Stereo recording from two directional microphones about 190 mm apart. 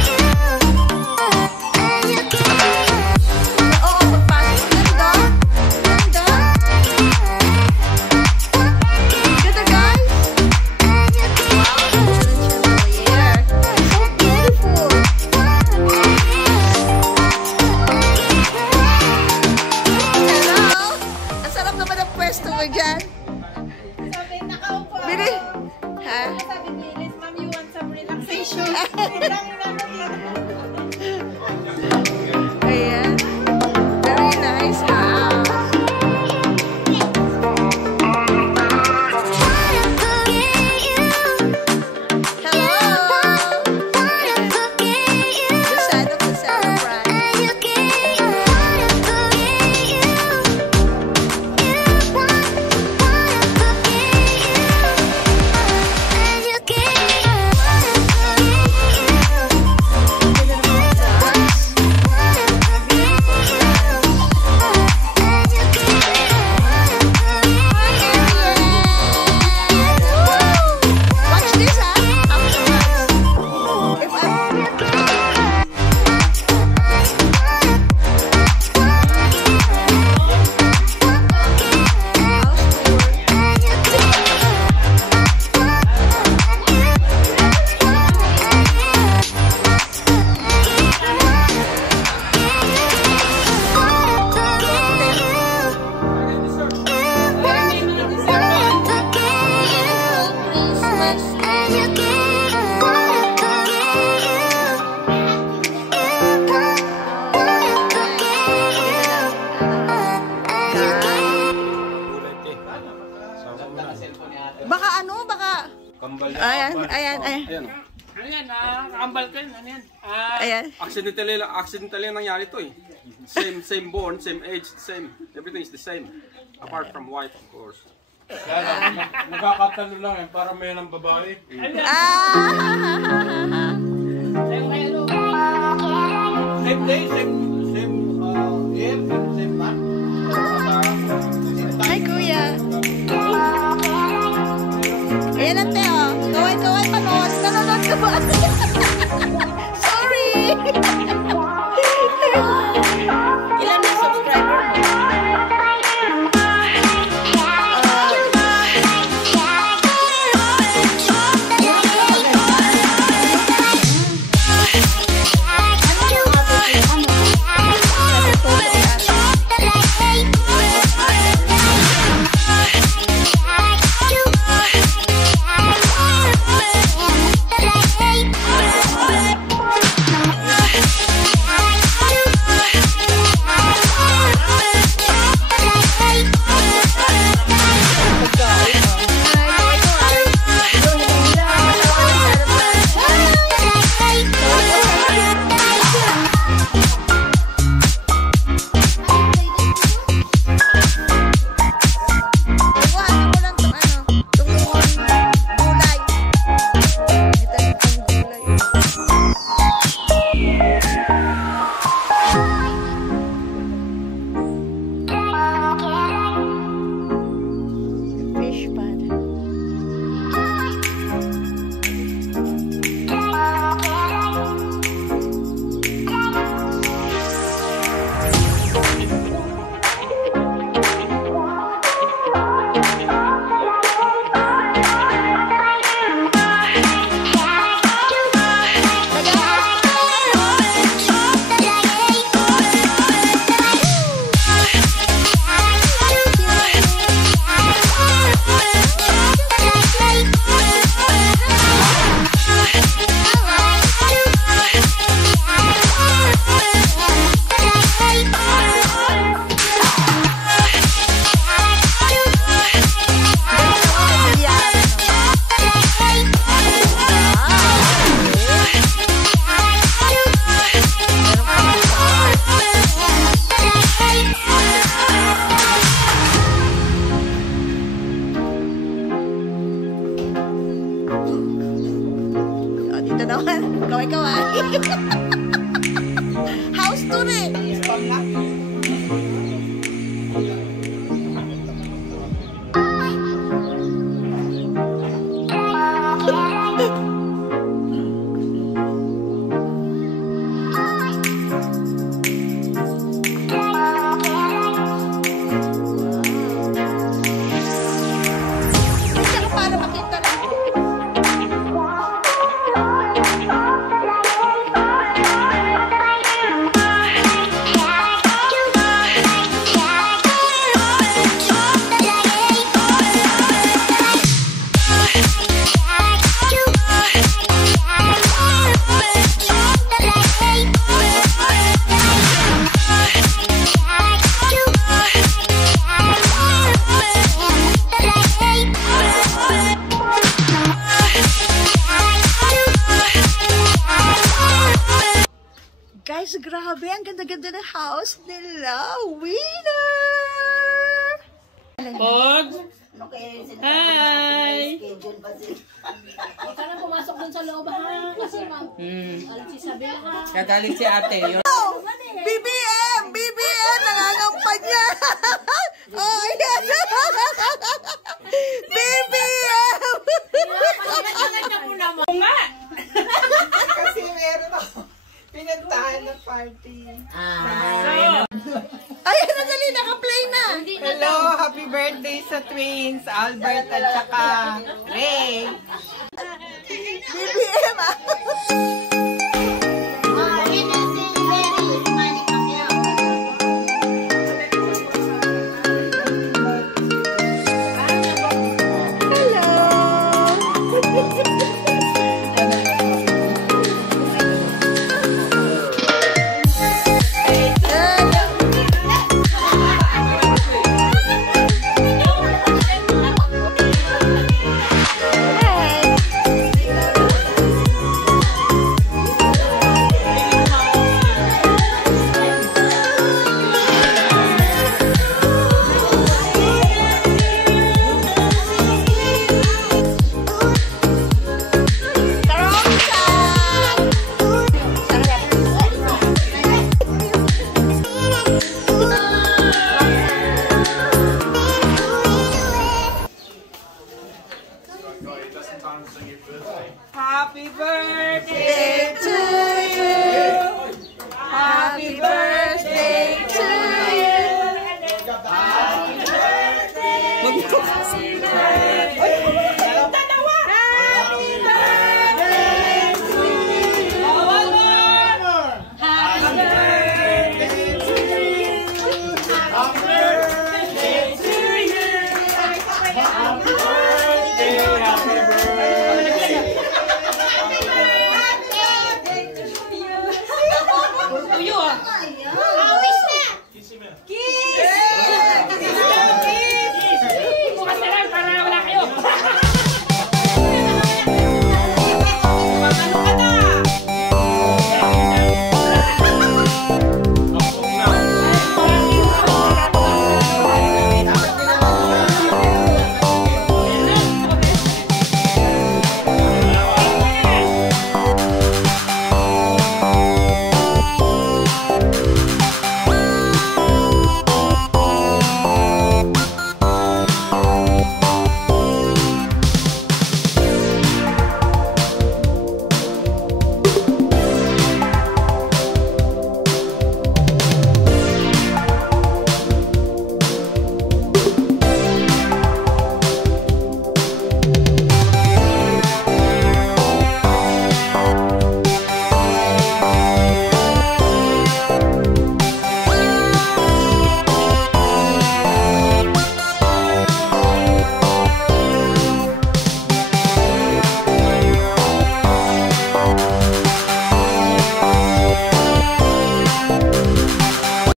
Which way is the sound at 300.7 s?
Centre (ahead or behind).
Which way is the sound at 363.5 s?
5° right (ahead or behind).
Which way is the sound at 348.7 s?
5° right (ahead or behind).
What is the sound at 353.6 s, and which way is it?
Child singing, 50° right (ahead or behind).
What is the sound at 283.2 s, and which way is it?
Speech, centre (ahead or behind).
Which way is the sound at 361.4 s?
Centre (ahead or behind).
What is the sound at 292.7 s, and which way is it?
Music, centre (ahead or behind).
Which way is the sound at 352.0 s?
45° right (ahead or behind).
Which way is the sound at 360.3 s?
50° right (ahead or behind).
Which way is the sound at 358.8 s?
45° right (ahead or behind).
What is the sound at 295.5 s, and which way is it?
Music, centre (ahead or behind).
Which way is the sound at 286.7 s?
Centre (ahead or behind).